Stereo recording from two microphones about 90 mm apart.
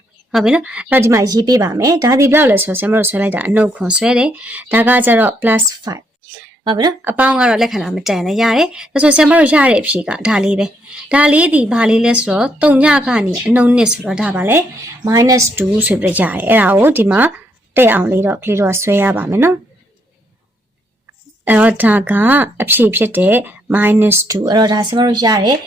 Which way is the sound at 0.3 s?
5° right (ahead or behind).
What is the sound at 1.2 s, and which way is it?
Speech, 45° right (ahead or behind).